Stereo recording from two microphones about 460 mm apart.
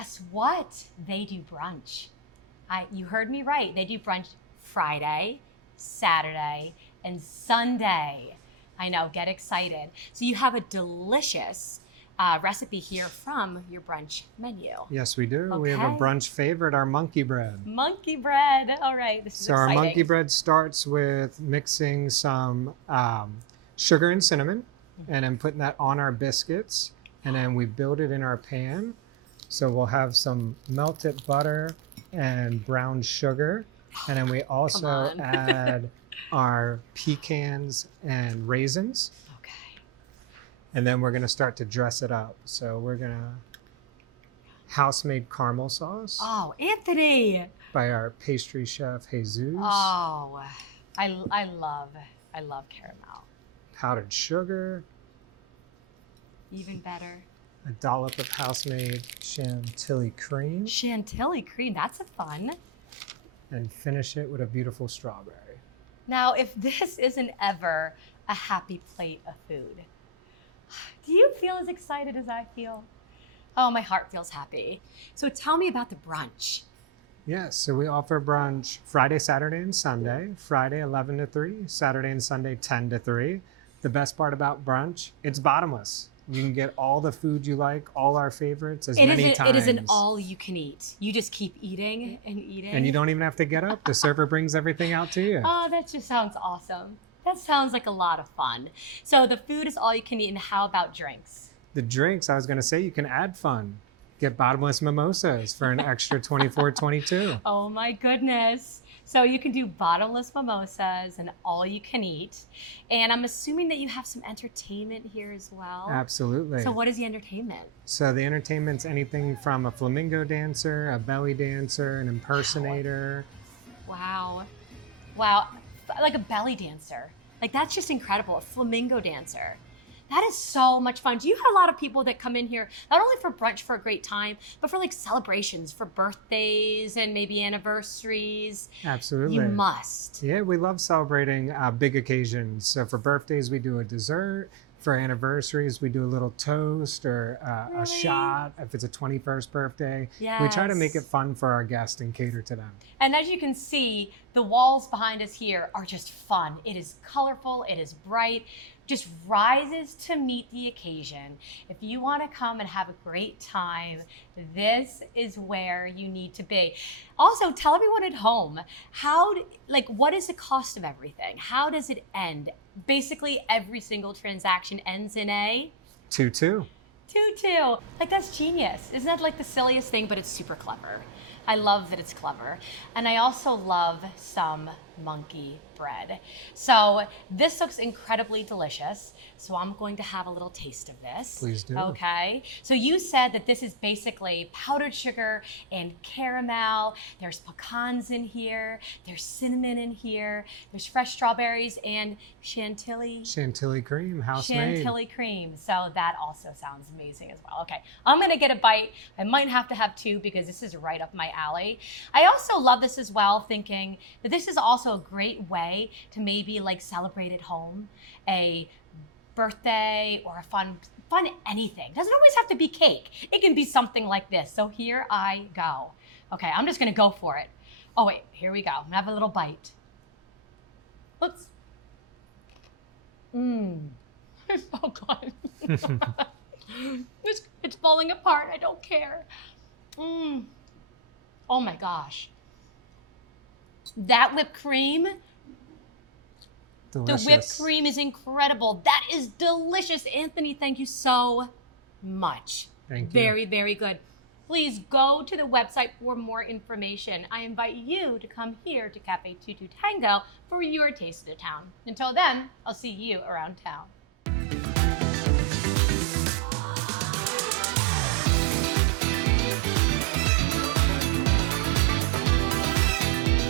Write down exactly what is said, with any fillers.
Guess what? They do brunch. I, you heard me right. They do brunch Friday, Saturday, and Sunday. I know, get excited. So you have a delicious uh, recipe here from your brunch menu. Yes, we do. Okay. We have a brunch favorite, our monkey bread. Monkey bread. All right, this is so exciting. Our monkey bread starts with mixing some um, sugar and cinnamon, mm-hmm. and then putting that on our biscuits, and then we build it in our pan. So we'll have some melted butter and brown sugar, and then we also add our pecans and raisins. Okay. And then we're gonna start to dress it up. So we're gonna house-made caramel sauce. Oh, Anthony! By our pastry chef, Jesus. Oh, I, I love, I love caramel. Powdered sugar. Even better. A dollop of house-made chantilly cream. Chantilly cream, that's a fun. And finish it with a beautiful strawberry. Now, if this isn't ever a happy plate of food, do you feel as excited as I feel? Oh, my heart feels happy. So tell me about the brunch. Yes, so we offer brunch Friday, Saturday, and Sunday. Friday, eleven to three, Saturday and Sunday, ten to three. The best part about brunch, it's bottomless. You can get all the food you like, all our favorites, as it many a, times. It is an all you can eat. You just keep eating and eating. And you don't even have to get up. The server brings everything out to you. Oh, that just sounds awesome. That sounds like a lot of fun. So the food is all you can eat, and how about drinks? The drinks, I was gonna say, you can add fun. Get bottomless mimosas for an extra twenty-four twenty-two. Oh my goodness. So you can do bottomless mimosas and all you can eat. And I'm assuming that you have some entertainment here as well. Absolutely. So what is the entertainment? So the entertainment's anything from a flamingo dancer, a belly dancer, an impersonator. Wow. Wow. Like a belly dancer. Like that's just incredible. A flamingo dancer. That is so much fun. Do you have a lot of people that come in here, not only for brunch for a great time, but for like celebrations, for birthdays and maybe anniversaries? Absolutely. You must. Yeah, we love celebrating uh, big occasions. So for birthdays, we do a dessert. For anniversaries, we do a little toast or uh, really? a shot. If it's a twenty-first birthday, yes. we try to make it fun for our guests and cater to them. And as you can see, the walls behind us here are just fun. It is colorful, it is bright, just rises to meet the occasion. If you want to come and have a great time, this is where you need to be. Also, tell everyone at home, how, like, what is the cost of everything? How does it end? Basically, every single transaction ends in a? two two. two two. Like, that's genius. Isn't that like the silliest thing, but it's super clever. I love that it's clever. And I also love some monkey bread. So this looks incredibly delicious. So I'm going to have a little taste of this. Please do. Okay. So you said that this is basically powdered sugar and caramel. There's pecans in here. There's cinnamon in here. There's fresh strawberries and chantilly. Chantilly cream, house made. Chantilly cream. So that also sounds amazing as well. Okay. I'm going to get a bite. I might have to have two because this is right up my alley. I also love this as well, thinking that this is also a great way to maybe like celebrate at home, a birthday or a fun, fun anything. Doesn't always have to be cake. It can be something like this. So here I go. Okay, I'm just gonna go for it. Oh wait, here we go. I'm gonna have a little bite. Oops. Mmm, it's so good. it's, it's falling apart, I don't care. Mmm, oh my gosh. That whipped cream, delicious. The whipped cream is incredible. That is delicious. Anthony, thank you so much. Thank you. Very, very good. Please go to the website for more information. I invite you to come here to Cafe two two Tango for your taste of the town. Until then, I'll see you around town.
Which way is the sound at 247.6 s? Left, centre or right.
Left.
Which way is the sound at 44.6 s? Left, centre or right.
Right.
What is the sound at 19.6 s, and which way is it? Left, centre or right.
Speech, left.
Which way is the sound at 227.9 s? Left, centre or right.
Left.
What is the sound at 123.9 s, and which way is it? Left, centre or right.
A woman's voice, left.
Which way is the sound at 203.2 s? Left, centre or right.
Right.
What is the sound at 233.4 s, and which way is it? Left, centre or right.
Speech, left.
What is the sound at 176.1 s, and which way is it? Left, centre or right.
Speech, right.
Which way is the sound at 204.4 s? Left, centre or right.
Left.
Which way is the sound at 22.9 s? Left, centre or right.
Right.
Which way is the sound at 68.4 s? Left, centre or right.
Left.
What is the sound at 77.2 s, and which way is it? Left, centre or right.
Speech, right.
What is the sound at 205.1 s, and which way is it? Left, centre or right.
A woman's voice, left.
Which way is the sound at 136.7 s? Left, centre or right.
Left.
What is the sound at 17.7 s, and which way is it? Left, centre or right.
A woman's voice, left.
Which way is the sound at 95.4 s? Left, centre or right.
Left.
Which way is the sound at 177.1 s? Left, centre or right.
Left.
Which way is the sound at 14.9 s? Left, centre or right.
Right.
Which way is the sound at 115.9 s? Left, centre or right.
Right.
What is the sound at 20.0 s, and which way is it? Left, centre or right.
Speech, right.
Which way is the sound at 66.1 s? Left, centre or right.
Left.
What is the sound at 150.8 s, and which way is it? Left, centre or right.
Speech, right.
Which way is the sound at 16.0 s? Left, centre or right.
Right.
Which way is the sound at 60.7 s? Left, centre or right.
Left.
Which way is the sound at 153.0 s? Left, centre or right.
Left.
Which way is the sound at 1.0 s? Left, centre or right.
Left.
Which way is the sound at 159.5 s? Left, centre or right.
Left.